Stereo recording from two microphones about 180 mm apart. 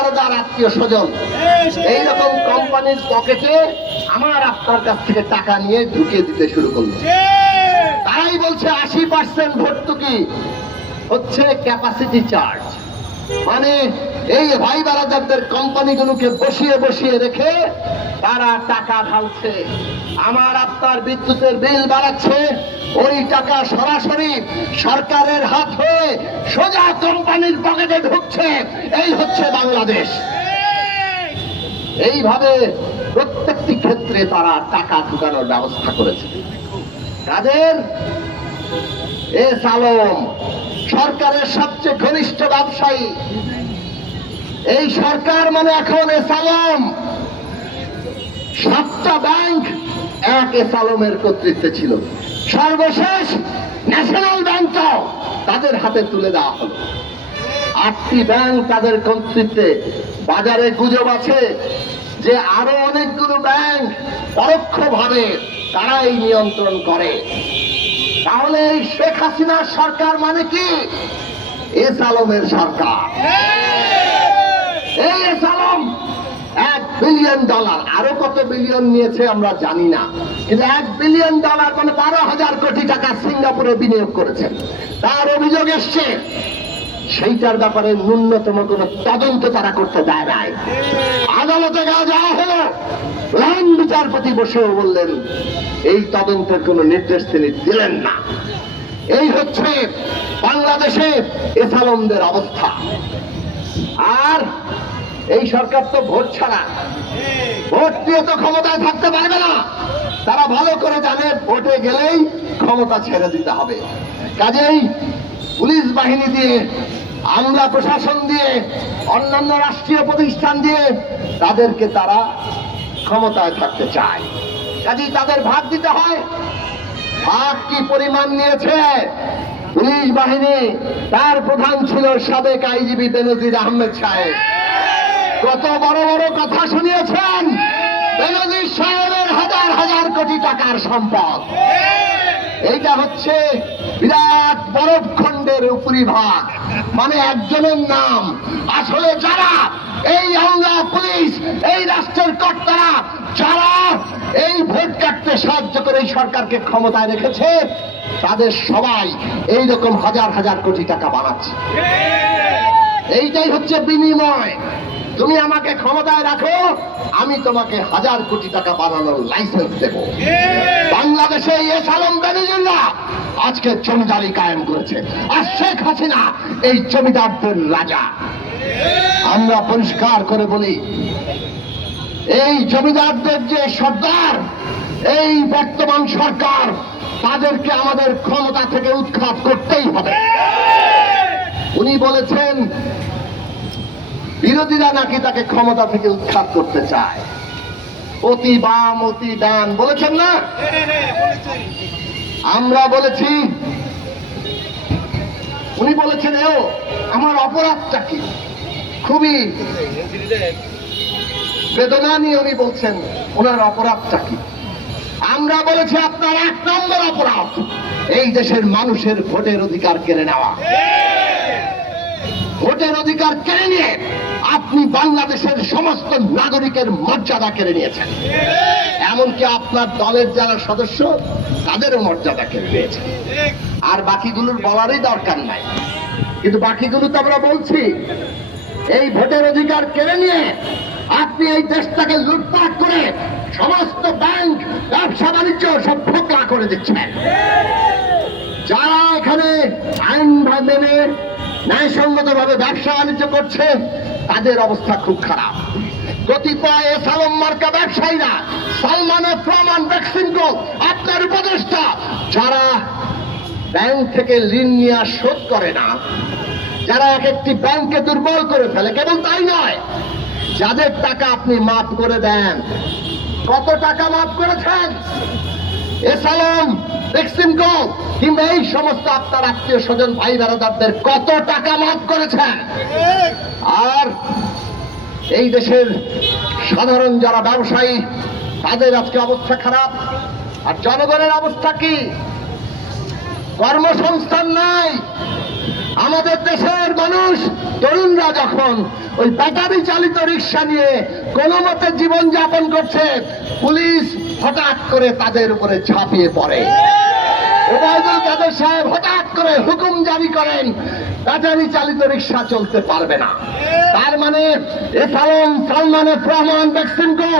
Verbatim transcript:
আত্মীয় স্বজন এইরকম কোম্পানির পকেটে আমার আপনার কাছ থেকে টাকা নিয়ে ঢুকিয়ে দিতে শুরু করলো। তাই বলছে আশি পার্সেন্ট ভর্তুকি হচ্ছে ক্যাপাসিটি চার্জ, মানে এই ভাই বারাদারদের কোম্পানিগুলোকে বসিয়ে বসিয়ে রেখে তারা টাকা ঢালছে, আমার আপনার বিদ্যুতের বিল বাড়াচ্ছে, ওই টাকা সরাসরি সরকারের হাত হয়ে সোজা কোম্পানির পকেটে ঢুকছে। এই হচ্ছে বাংলাদেশ। এইভাবে প্রত্যেকটি ক্ষেত্রে তারা টাকা ঢুকানোর ব্যবস্থা করেছে। কাদের? এস আলম, সরকারের সবচেয়ে ঘনিষ্ঠ ব্যবসায়ী। এই সরকার মানে এখন এস আলম। সাতটা ব্যাংক এক এস আলমের কর্তৃত্বে ছিল, সর্বশেষ ন্যাশনাল ব্যাংকটাও তাদের হাতে তুলে দেওয়া হলো। আটটি ব্যাংক তাদের কর্তৃত্বে। বাজারে গুজব আছে যে আরো অনেকগুলো ব্যাংক পরোক্ষভাবে তারাই নিয়ন্ত্রণ করে। তাহলে এই শেখ হাসিনার সরকার মানে কি? এস আলমের সরকার। এই এস আলম এক বিলিয়ন ডলার, আরো কত বিলিয়ন নিয়েছে আমরা জানি না, কিন্তু এক বিলিয়ন ডলার মানে বারো হাজার কোটি টাকা সিঙ্গাপুরে বিনিয়োগ করেছেন। তার অভিযোগ এসছে, সেইটার ব্যাপারে ন্যূনতম কোন তদন্ত তারা করতে দেয় নাই। আদালতে যাওয়া হলো, প্রধান বিচারপতি বসেও বললেন এই তদন্তের কোন নির্দেশ তিনি দিলেন না। এই হচ্ছে বাংলাদেশে এস আলমদের অবস্থা। আর এই সরকার তো ভোট ছাড়া, ভোট দিয়ে তো ক্ষমতায় থাকতে পারবে না। তারা ভালো করে জানে ভোটে গেলেই ক্ষমতা ছেড়ে দিতে হবে। কাজেই পুলিশ বাহিনী দিয়ে, আমলা প্রশাসন দিয়ে, অন্যান্য রাষ্ট্রীয় প্রতিষ্ঠান দিয়ে তাদেরকে তারা ক্ষমতায় থাকতে চায়। কাজেই তাদের ভাগ দিতে হয়। ভাগ কি পরিমাণ নিয়েছে পুলিশ বাহিনী? তার প্রধান ছিল সাবেক আইজিপি বেনজির আহমেদ সাহেব। কত বড় বড় কথা শুনিয়েছেন। বেনজির সাহেবের হাজার হাজার কোটি টাকার সম্পদ। এইটা হচ্ছে বিরাট বরফ খণ্ডের উপরিভাগ, মানে একজনের নাম। আসলে যারা এই আমলা পুলিশ, এই রাষ্ট্রের কর্তারা যারা এই ভোট কাটতে সাহায্য করে এই সরকারকে ক্ষমতায় রেখেছে, তাদের সবাই এই রকম হাজার হাজার কোটি টাকা বানাচ্ছে। এইটাই হচ্ছে বিনিময়। তুমি আমাকে ক্ষমতায় রাখো, আমি তোমাকে হাজার কোটি টাকা বানানোর লাইসেন্স দেব। বাংলাদেশে এস আলম বেনজিররা আজকে জমিদারি কায়েম করেছে, আর শেখ হাসিনা এই জমিদারদের রাজা। আমরা পরিষ্কার করে বলি, এই জমিদারদের যে সর্দার, এই বর্তমান সরকার, তাদেরকে আমাদের ক্ষমতা থেকে উৎখাত করতেই হবে। উনি বলেছেন বিরোধীরা নাকি তাকে ক্ষমতা থেকে উৎখাত করতে চায়, অতি বাম অতি ডান বলেছেন না? আমরা বলেছি, উনি বলেছেন এও আমার অপরাধটা কি, খুবই বেদনা নিয়ে উনি বলছেন ওনার অপরাধটা কি। আমরা বলেছি আপনার এক নম্বর অপরাধ এই দেশের মানুষের ভোটের অধিকার কেড়ে নেওয়া। ভোটের অধিকার কেড়ে নিয়ে আপনি বাংলাদেশের সমস্ত নাগরিকের মর্যাদা কেড়ে নিয়েছেন, এমনকি আপনার দলের যারা সদস্য তাদেরও মর্যাদা কেড়ে নিয়েছেন। আর বাকিগুলোর বলারই দরকার নাই, কিন্তু বাকিগুলো তো আমরা বলছি। এই ভোটের অধিকার কেড়ে নিয়ে আপনি এই দেশটাকে লুটপাট করে সমস্ত ব্যাংক ব্যবসা বাণিজ্য সব ফোকলা করে দিচ্ছেন। যারা এখানে আইন মেনে ন্যায়সঙ্গত ভাবে ব্যবসা বাণিজ্য করছে তাদের অবস্থা খুব খারাপ। কতিপয় সালম মার্কা ব্যবসায়ীরা, সালমানের প্রমাণ ভ্যাকসিনকো আপনার উপদেষ্টা, যারা ব্যাংক থেকে ঋণ নিয়ে শোধ করে না, যারা এক একটি ব্যাংককে দুর্বল করে ফেলে, কেবল তাই নয়, যাদের টাকা আপনি মাফ করে দেন। কত টাকা মাফ করেছেন? এসালম, ভ্যাকসিনকো কিংবা এই সমস্ত আপনার আত্মীয় স্বজন ভাই বেড়াদারদের কত টাকা মাফ করেছেন? আর এই দেশের সাধারণ যারা ব্যবসায়ী তাদের আজকে অবস্থা খারাপ। আর জনগণের অবস্থা কি? কর্মসংস্থান নাই। আমাদের দেশের মানুষ তরুণরা যখন ওই ব্যাটারি চালিত রিক্সা নিয়ে কোনো মতে জীবন যাপন করছে, পুলিশ হঠাৎ করে তাদের উপরে ঝাঁপিয়ে পড়ে। ওবায়দুল কাদের সাহেব হঠাৎ করে হুকুম জারি করেন ব্যাটারি চালিত রিক্সা চলতে পারবে না। তার মানে এ সালম, সালমানের রহমান, ভ্যাকসিনকো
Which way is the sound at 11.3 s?
55° left (ahead or behind).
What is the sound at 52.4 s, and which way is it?
A man's voice, 60° left (ahead or behind).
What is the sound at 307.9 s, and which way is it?
A man's voice, 65° left (ahead or behind).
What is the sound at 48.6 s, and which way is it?
A man's voice, 60° left (ahead or behind).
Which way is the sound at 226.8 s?
55° left (ahead or behind).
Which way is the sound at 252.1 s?
65° left (ahead or behind).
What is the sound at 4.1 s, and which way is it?
A man's voice, 55° left (ahead or behind).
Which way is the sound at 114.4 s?
55° left (ahead or behind).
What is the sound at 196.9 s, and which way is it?
A man's voice, 50° left (ahead or behind).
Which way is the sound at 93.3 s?
55° left (ahead or behind).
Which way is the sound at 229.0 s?
55° left (ahead or behind).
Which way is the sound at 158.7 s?
55° left (ahead or behind).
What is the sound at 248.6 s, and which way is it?
A man's voice, 50° left (ahead or behind).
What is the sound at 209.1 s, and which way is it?
A man's voice, 55° left (ahead or behind).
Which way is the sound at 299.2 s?
60° left (ahead or behind).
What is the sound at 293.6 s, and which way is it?
A man's voice, 60° left (ahead or behind).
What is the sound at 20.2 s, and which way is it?
A man's voice, 55° left (ahead or behind).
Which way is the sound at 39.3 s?
50° left (ahead or behind).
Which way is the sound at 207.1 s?
55° left (ahead or behind).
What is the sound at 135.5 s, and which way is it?
A man's voice, 55° left (ahead or behind).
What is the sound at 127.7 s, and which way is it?
A man's voice, 60° left (ahead or behind).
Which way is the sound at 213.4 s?
50° left (ahead or behind).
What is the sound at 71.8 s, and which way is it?
A man's voice, 55° left (ahead or behind).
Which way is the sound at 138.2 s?
55° left (ahead or behind).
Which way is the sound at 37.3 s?
55° left (ahead or behind).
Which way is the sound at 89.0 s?
55° left (ahead or behind).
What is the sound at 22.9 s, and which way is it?
A man's voice, 55° left (ahead or behind).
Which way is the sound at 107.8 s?
55° left (ahead or behind).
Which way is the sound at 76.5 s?
55° left (ahead or behind).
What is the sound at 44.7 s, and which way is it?
A man's voice, 60° left (ahead or behind).